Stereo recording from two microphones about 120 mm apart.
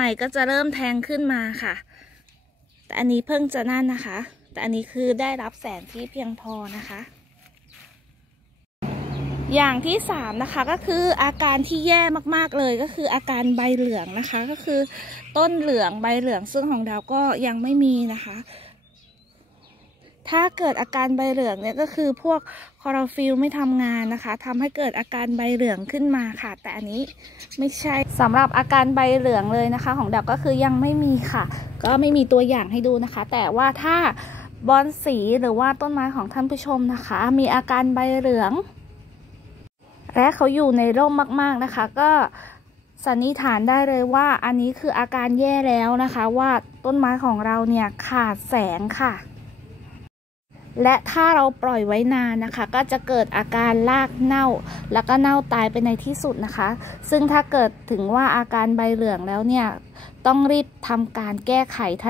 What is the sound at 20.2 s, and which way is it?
Speech, 40° right (ahead or behind).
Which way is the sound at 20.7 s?
35° right (ahead or behind).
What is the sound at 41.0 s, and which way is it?
A woman's voice, 5° left (ahead or behind).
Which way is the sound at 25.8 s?
15° right (ahead or behind).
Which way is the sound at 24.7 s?
45° right (ahead or behind).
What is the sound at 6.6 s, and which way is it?
Speech, centre (ahead or behind).